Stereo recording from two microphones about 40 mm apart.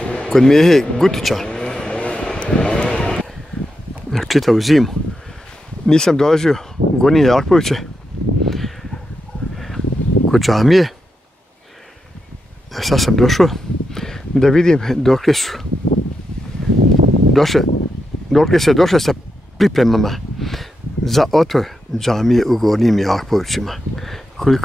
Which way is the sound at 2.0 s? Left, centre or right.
Left.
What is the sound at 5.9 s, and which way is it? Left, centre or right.
Speech, centre.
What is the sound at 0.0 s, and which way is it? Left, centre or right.
Music, left.